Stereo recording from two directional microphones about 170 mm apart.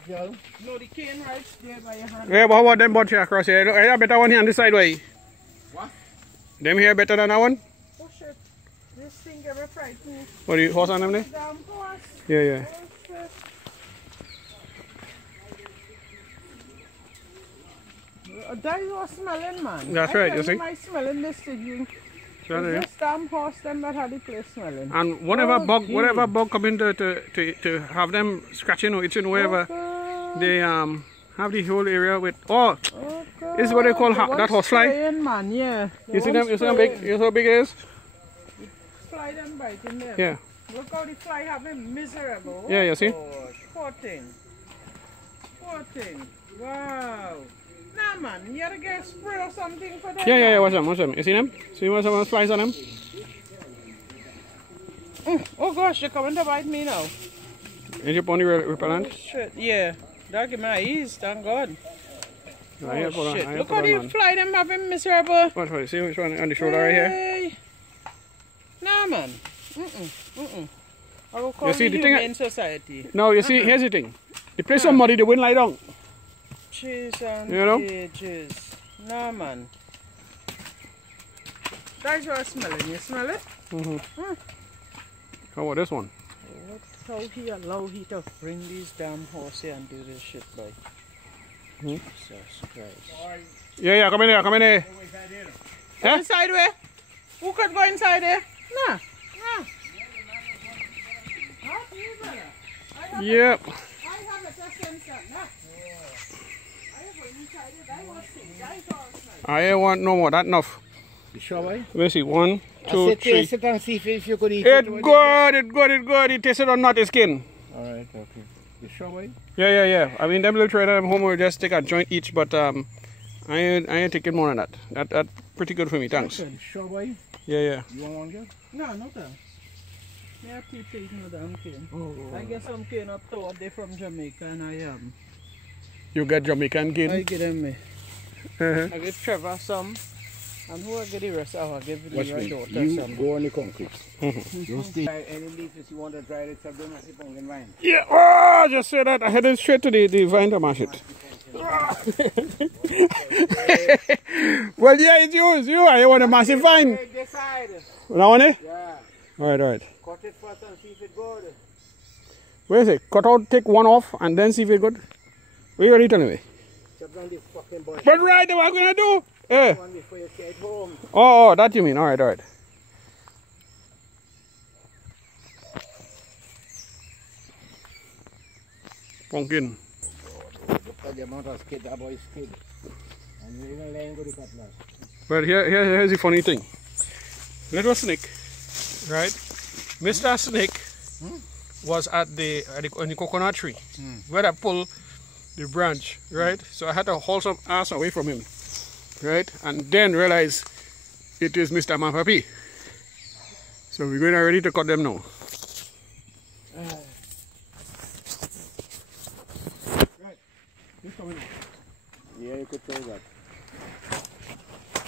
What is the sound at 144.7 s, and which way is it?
Speech, 35° right (ahead or behind).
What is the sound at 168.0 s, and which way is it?
Speech, 75° right (ahead or behind).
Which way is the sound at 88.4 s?
35° right (ahead or behind).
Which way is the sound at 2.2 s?
20° right (ahead or behind).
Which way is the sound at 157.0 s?
20° left (ahead or behind).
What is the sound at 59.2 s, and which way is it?
Speech, 45° right (ahead or behind).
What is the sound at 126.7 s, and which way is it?
Cricket, 50° right (ahead or behind).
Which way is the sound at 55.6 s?
55° right (ahead or behind).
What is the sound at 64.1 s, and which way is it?
Speech, 50° right (ahead or behind).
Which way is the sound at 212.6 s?
30° left (ahead or behind).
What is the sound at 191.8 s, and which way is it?
Speech, 5° right (ahead or behind).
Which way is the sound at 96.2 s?
50° right (ahead or behind).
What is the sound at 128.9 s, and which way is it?
Speech, 35° right (ahead or behind).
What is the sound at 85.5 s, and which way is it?
Speech, 15° right (ahead or behind).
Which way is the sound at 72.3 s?
65° right (ahead or behind).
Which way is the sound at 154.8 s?
25° right (ahead or behind).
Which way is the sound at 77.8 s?
35° right (ahead or behind).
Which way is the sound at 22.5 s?
5° right (ahead or behind).